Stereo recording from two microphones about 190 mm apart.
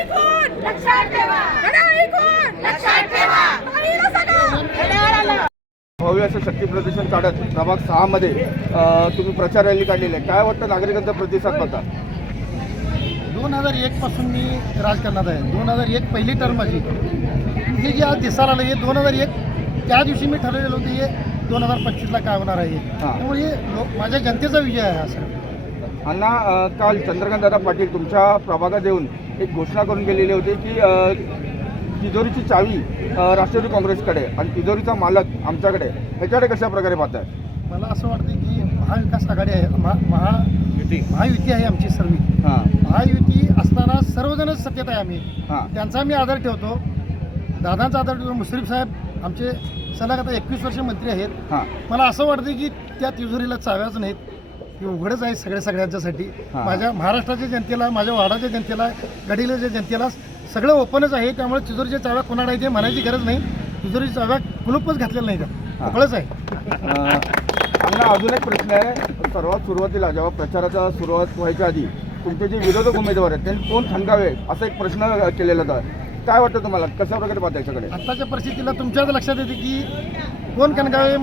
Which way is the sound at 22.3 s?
15° right (ahead or behind).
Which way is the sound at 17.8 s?
20° right (ahead or behind).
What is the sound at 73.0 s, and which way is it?
Speech, 20° left (ahead or behind).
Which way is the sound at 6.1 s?
15° left (ahead or behind).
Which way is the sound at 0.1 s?
40° right (ahead or behind).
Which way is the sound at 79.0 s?
20° right (ahead or behind).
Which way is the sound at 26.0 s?
20° left (ahead or behind).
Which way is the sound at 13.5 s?
20° right (ahead or behind).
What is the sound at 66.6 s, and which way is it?
Speech, 30° left (ahead or behind).